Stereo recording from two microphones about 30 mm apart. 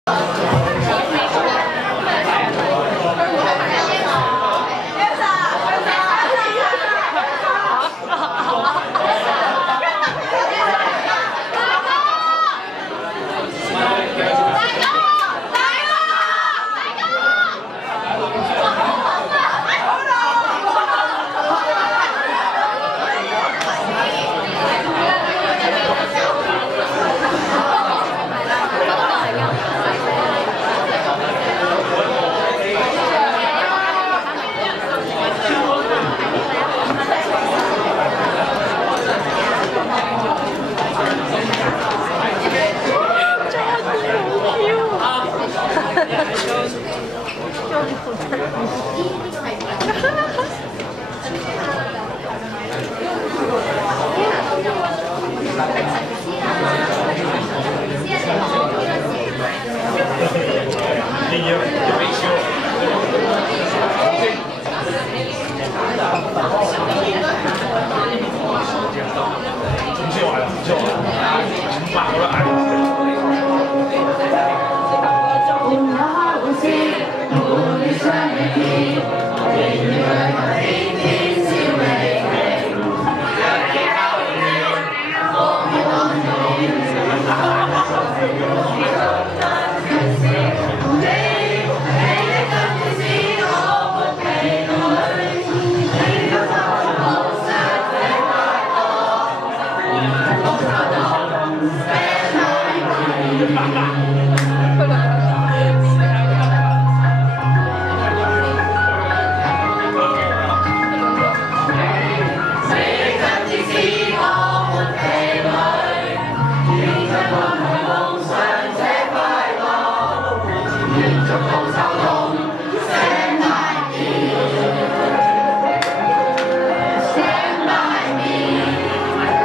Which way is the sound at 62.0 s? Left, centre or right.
Centre.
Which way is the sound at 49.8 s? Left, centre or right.
Centre.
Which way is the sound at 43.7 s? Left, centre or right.
Centre.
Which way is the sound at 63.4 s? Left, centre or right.
Centre.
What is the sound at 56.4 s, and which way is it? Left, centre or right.
Chatter, centre.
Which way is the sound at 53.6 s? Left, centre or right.
Centre.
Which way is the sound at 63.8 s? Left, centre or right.
Centre.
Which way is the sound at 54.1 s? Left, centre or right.
Centre.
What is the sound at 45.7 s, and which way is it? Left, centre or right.
Chatter, left.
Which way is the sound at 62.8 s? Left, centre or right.
Centre.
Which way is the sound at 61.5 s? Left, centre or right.
Centre.